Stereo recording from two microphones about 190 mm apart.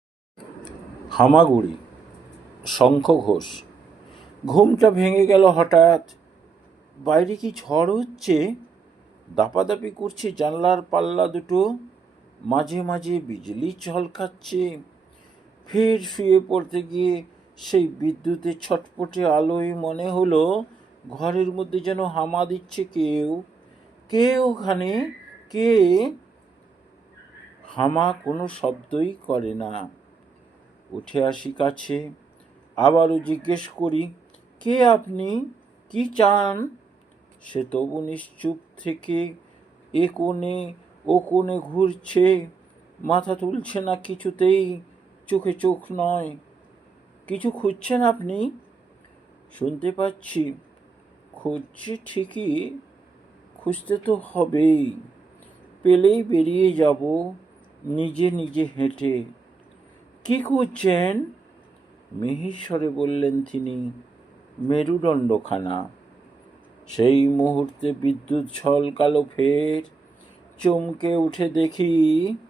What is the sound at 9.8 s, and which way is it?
Speech, centre (ahead or behind).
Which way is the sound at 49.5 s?
5° left (ahead or behind).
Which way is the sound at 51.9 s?
25° left (ahead or behind).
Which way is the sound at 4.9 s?
Centre (ahead or behind).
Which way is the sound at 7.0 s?
Centre (ahead or behind).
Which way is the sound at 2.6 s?
Centre (ahead or behind).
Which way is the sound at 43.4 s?
5° left (ahead or behind).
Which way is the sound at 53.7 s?
10° left (ahead or behind).